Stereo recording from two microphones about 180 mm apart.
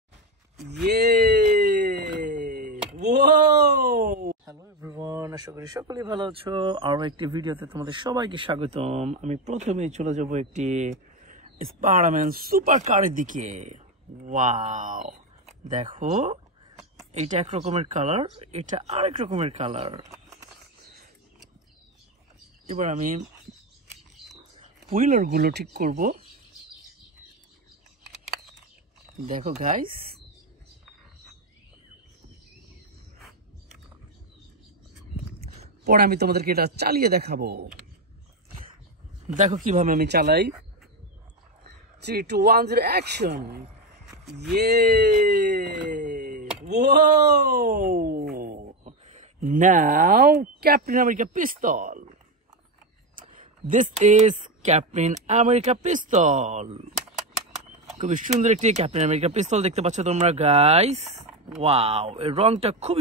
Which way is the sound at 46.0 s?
60° right (ahead or behind).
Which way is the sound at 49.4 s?
50° right (ahead or behind).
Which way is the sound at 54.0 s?
40° right (ahead or behind).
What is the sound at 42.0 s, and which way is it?
Speech, 65° right (ahead or behind).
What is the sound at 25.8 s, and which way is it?
Speech, 45° right (ahead or behind).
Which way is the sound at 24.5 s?
45° right (ahead or behind).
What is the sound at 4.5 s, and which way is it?
Speech, 15° right (ahead or behind).